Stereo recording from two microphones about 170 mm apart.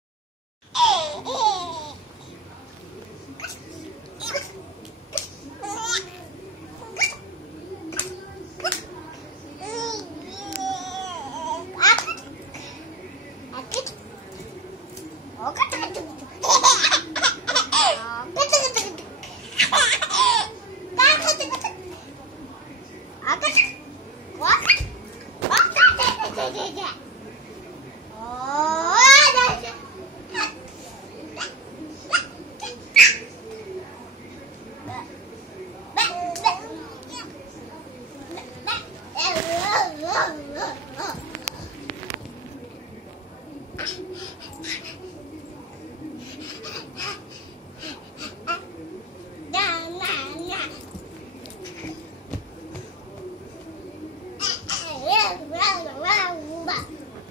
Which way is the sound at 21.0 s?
20° left (ahead or behind).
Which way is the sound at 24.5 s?
10° left (ahead or behind).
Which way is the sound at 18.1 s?
20° left (ahead or behind).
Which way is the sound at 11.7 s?
20° left (ahead or behind).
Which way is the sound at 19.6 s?
Centre (ahead or behind).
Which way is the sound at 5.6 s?
Centre (ahead or behind).